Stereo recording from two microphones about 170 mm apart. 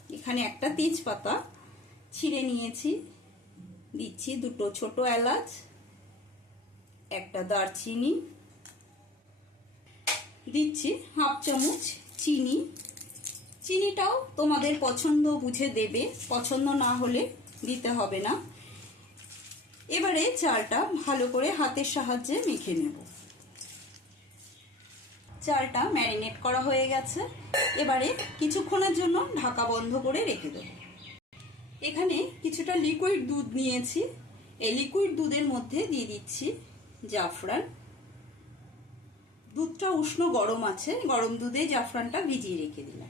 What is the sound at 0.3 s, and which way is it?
A woman's voice, 40° left (ahead or behind).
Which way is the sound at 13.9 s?
45° left (ahead or behind).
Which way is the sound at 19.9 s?
40° left (ahead or behind).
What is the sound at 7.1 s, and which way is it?
A woman's voice, 40° left (ahead or behind).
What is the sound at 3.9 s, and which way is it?
A woman's voice, 40° left (ahead or behind).